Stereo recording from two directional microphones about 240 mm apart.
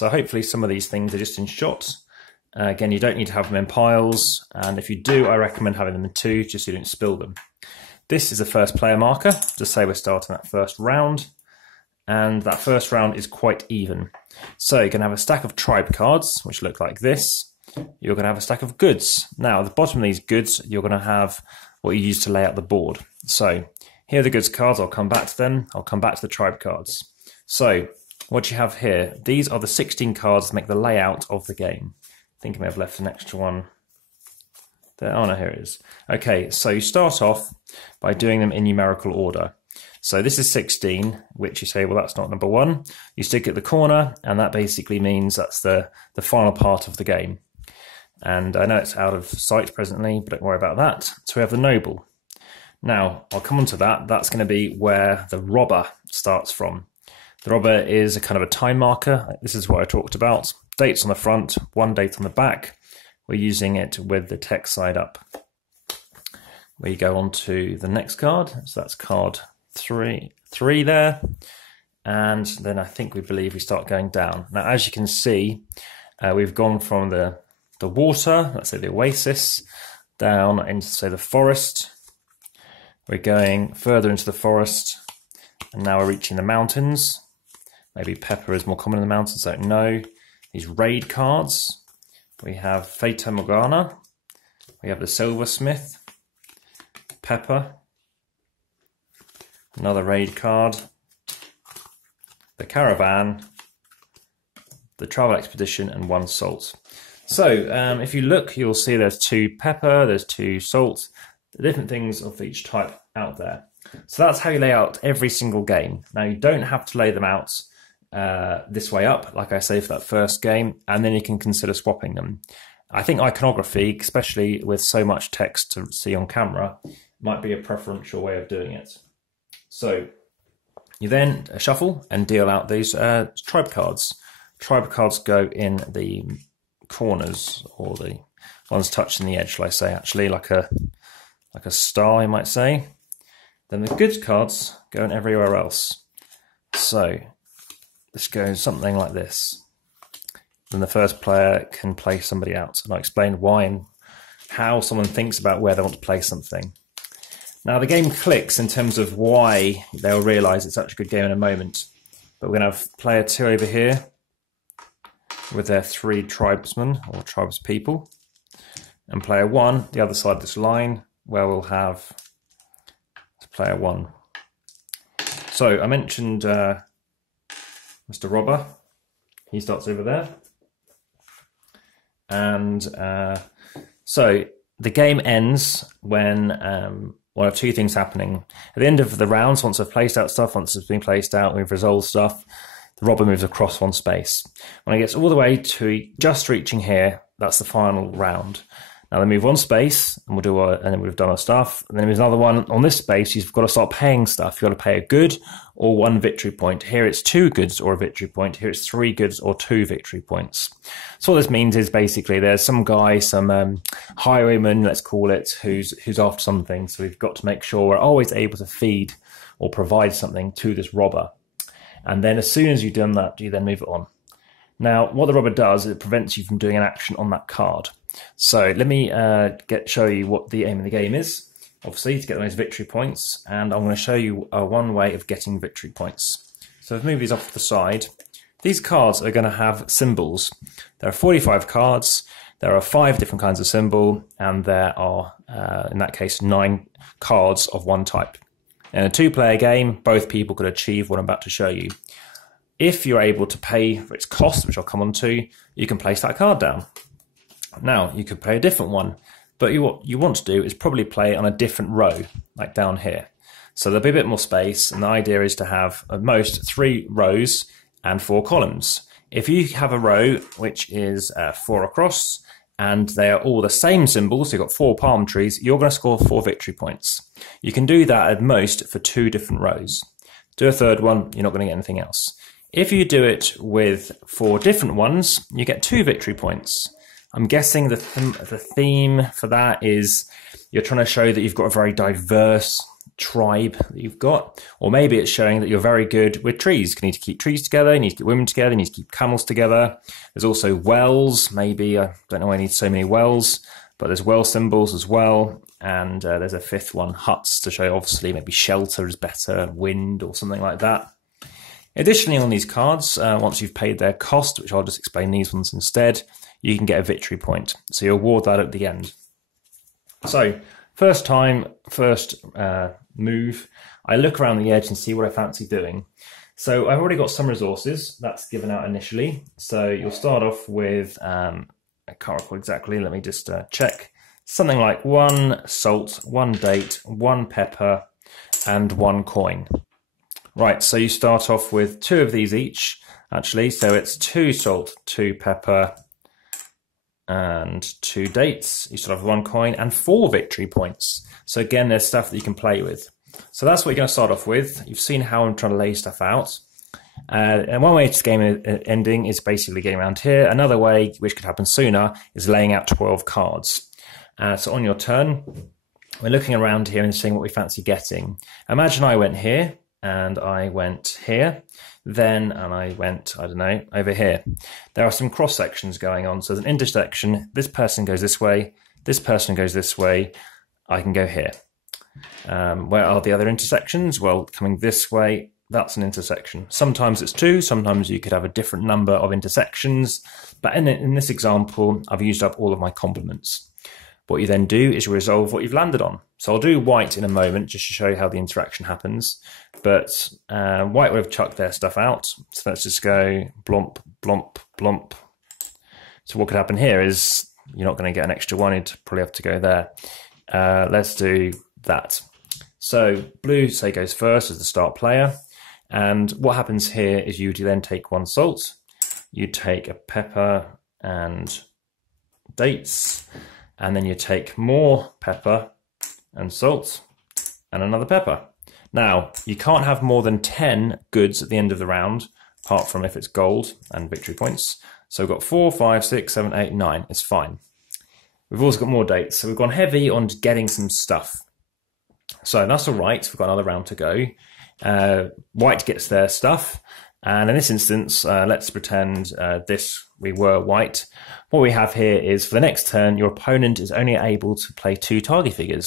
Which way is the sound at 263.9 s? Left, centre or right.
Left.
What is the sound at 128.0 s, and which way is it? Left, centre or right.
Speech, left.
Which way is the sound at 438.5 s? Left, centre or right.
Left.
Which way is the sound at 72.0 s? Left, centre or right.
Left.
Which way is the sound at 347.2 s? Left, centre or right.
Left.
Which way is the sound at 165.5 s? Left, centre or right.
Left.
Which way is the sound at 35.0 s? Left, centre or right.
Left.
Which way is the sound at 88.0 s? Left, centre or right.
Left.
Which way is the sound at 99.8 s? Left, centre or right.
Left.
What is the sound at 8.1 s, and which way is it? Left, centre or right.
Speech, left.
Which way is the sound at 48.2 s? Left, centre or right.
Left.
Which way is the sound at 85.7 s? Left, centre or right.
Left.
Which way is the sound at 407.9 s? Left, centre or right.
Left.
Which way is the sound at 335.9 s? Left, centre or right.
Left.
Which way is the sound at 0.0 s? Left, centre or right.
Left.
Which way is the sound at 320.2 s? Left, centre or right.
Left.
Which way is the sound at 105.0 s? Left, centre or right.
Left.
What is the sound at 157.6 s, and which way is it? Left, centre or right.
Speech, left.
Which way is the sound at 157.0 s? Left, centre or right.
Left.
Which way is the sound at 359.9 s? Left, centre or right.
Left.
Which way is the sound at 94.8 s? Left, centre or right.
Left.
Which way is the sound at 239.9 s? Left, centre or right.
Left.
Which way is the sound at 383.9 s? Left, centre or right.
Left.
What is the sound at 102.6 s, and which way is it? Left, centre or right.
Speech, left.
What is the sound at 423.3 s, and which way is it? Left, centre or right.
Speech, left.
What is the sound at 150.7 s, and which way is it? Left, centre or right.
Speech, left.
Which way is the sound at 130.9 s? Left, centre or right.
Left.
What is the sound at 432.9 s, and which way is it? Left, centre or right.
Speech, left.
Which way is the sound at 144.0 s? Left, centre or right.
Left.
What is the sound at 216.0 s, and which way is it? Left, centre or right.
Speech, left.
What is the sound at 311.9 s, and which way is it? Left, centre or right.
Speech, left.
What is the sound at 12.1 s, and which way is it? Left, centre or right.
Speech, left.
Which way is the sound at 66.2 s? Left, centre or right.
Left.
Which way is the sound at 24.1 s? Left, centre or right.
Left.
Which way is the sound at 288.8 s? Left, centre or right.
Left.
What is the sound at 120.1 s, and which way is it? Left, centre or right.
Speech, left.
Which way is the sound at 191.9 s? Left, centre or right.
Left.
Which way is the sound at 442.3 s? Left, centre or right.
Left.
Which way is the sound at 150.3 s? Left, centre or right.
Left.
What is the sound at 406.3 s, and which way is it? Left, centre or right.
Speech, left.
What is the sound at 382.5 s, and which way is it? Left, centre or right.
Speech, left.